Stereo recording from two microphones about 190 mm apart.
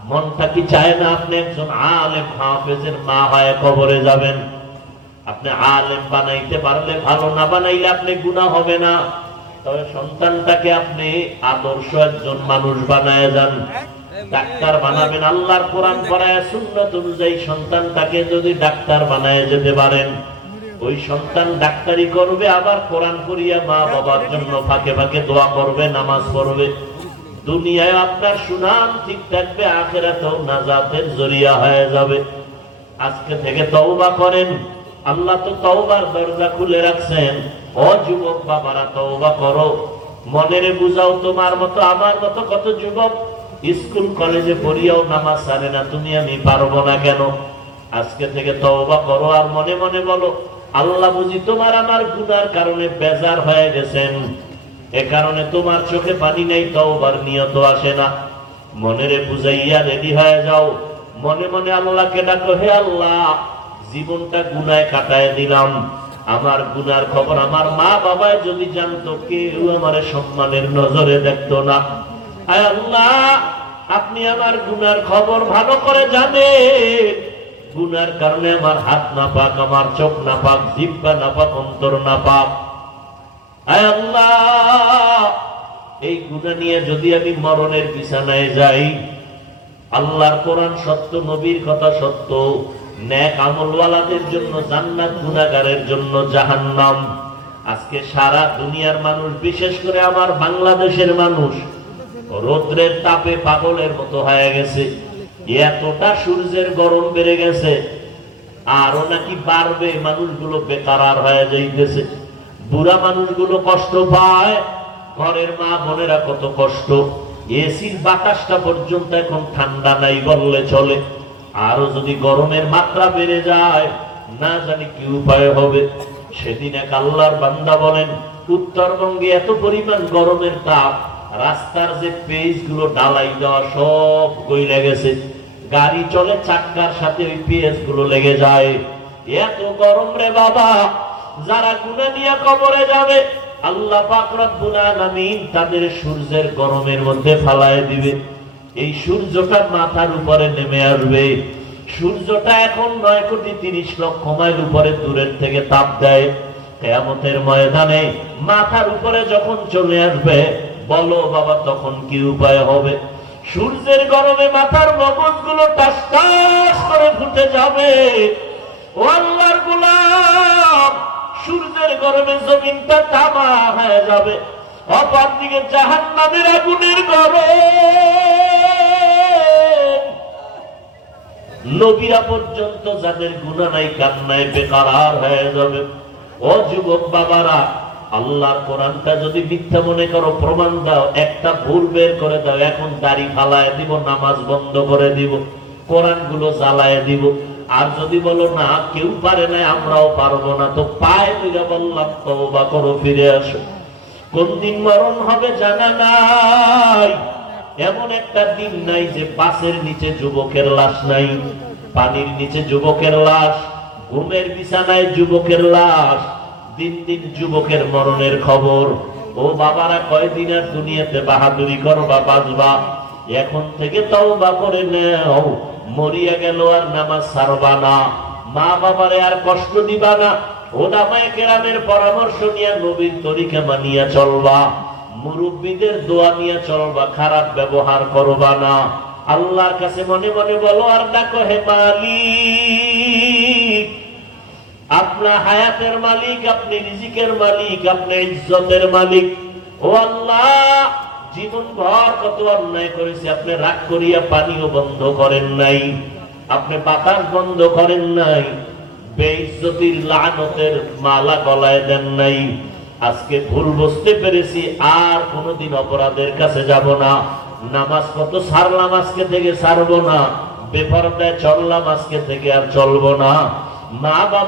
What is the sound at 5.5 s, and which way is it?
Mantra, 35° left (ahead or behind).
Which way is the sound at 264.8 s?
35° left (ahead or behind).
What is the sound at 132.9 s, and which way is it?
Mantra, 35° left (ahead or behind).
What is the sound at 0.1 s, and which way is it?
Mantra, 30° left (ahead or behind).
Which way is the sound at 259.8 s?
30° left (ahead or behind).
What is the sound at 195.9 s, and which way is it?
Mantra, 35° left (ahead or behind).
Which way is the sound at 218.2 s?
35° left (ahead or behind).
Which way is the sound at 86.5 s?
35° left (ahead or behind).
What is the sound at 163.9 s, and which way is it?
A man's voice, 30° left (ahead or behind).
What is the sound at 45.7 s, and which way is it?
A man's voice, 35° left (ahead or behind).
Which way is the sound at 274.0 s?
30° left (ahead or behind).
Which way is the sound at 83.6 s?
30° left (ahead or behind).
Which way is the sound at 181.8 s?
30° left (ahead or behind).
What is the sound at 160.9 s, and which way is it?
Speech, 30° left (ahead or behind).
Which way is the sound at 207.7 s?
35° left (ahead or behind).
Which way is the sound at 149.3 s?
30° left (ahead or behind).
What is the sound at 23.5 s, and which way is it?
Speech, 35° left (ahead or behind).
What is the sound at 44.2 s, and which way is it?
Speech, 35° left (ahead or behind).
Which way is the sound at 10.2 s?
35° left (ahead or behind).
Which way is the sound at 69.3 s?
30° left (ahead or behind).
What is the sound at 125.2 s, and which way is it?
Mantra, 30° left (ahead or behind).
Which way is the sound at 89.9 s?
30° left (ahead or behind).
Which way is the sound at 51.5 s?
35° left (ahead or behind).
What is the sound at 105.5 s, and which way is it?
A man's voice, 35° left (ahead or behind).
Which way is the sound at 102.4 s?
35° left (ahead or behind).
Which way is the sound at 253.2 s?
35° left (ahead or behind).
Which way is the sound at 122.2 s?
35° left (ahead or behind).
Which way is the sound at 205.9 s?
30° left (ahead or behind).